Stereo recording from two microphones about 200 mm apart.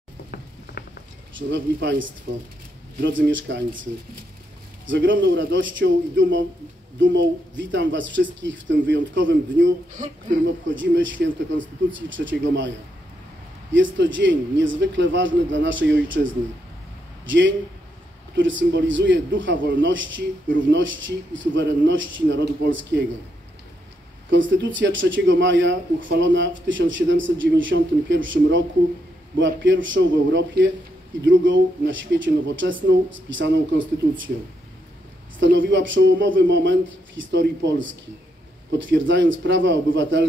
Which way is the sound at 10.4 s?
70° right (ahead or behind).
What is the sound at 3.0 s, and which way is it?
Speech, 70° right (ahead or behind).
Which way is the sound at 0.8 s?
50° left (ahead or behind).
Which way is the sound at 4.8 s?
70° right (ahead or behind).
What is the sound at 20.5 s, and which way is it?
Speech, 70° right (ahead or behind).